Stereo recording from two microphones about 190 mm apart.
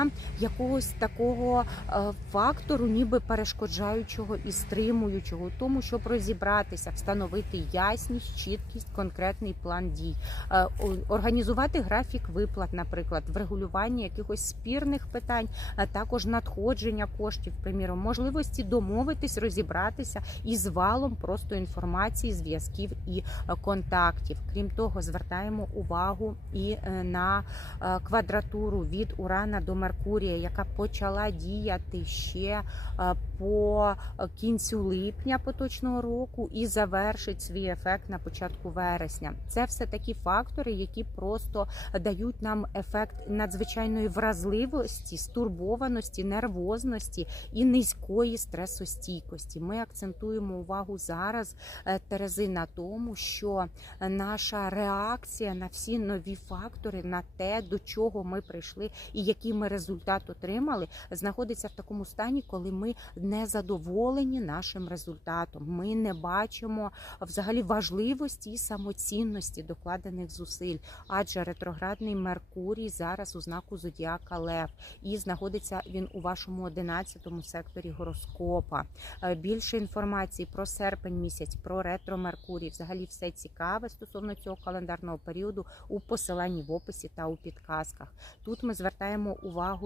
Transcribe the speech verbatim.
якогось такого фактору, ніби перешкоджаючого і стримуючого, тому, щоб розібратися, встановити ясність, чіткість, конкретний план дій, організувати графік виплат, наприклад, врегулювання якихось спірних питань, а також надходження коштів, приміром, можливості домовитись, розібратися із валом просто інформації, зв'язків і контактів. Крім того, звертаємо увагу і на квадратуру від Урана до Меркурія, яка почала діяти ще по кінцю липня поточного року і завершить свій ефект на початку вересня. Це все такі фактори, які просто дають нам ефект надзвичайної вразливості, стурбованості, нервозності і низької стресостійкості. Ми акцентуємо увагу зараз, Терези, на тому, що наша реакція на всі нові фактори, на те, до чого ми прийшли і який ми результат отримали, знаходиться в такому стані, коли ми не задоволені нашим результатом. Ми не бачимо взагалі важливості і самоцінності докладених зусиль, адже ретроградний Меркурій зараз у знаку зодіака Лев, і знаходиться він у вашому одинадцятому секторі гороскопа. Більше інформації про серпень місяць, про ретро Меркурій, взагалі все цікаве стосовно цього календарного періоду у посиланні в описі та у підказках. Тут ми звертаємо увагу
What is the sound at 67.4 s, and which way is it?
Speech, 15° left (ahead or behind).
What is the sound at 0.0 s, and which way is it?
Speech, 20° left (ahead or behind).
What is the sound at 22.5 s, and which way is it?
Speech, 15° left (ahead or behind).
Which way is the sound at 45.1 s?
15° left (ahead or behind).